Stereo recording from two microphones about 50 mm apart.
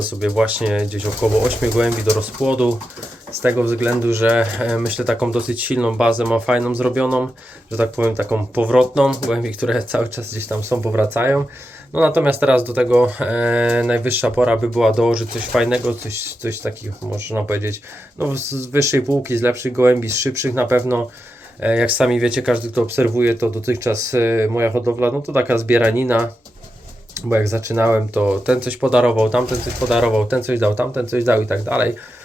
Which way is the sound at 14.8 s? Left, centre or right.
Centre.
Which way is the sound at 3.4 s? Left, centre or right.
Right.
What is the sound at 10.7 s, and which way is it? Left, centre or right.
Speech, right.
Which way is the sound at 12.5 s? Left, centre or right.
Right.